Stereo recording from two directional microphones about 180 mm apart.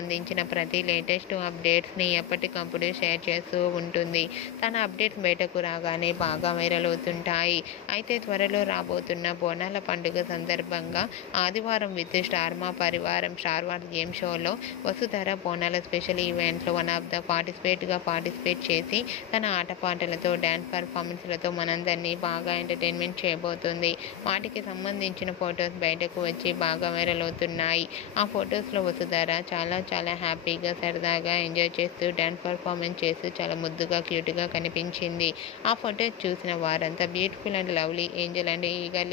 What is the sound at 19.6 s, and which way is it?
Speech, 35° left (ahead or behind).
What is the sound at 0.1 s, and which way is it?
A woman's voice, 35° left (ahead or behind).